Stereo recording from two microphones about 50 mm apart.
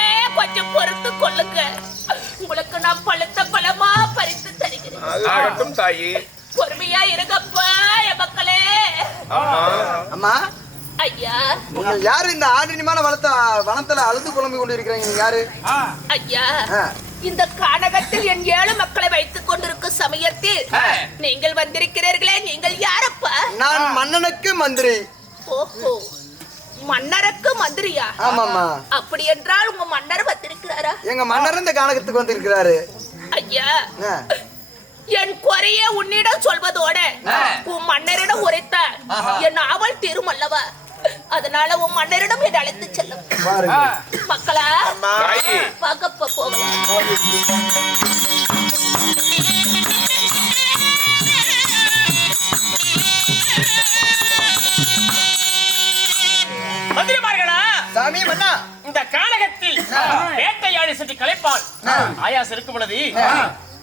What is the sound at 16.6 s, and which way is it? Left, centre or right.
A man's voice, centre.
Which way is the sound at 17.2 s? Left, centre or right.
Left.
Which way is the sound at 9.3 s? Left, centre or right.
Centre.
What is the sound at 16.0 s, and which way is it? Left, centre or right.
A woman's voice, centre.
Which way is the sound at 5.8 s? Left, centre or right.
Left.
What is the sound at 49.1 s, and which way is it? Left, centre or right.
Music, centre.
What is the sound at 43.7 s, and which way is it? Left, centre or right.
Speech, centre.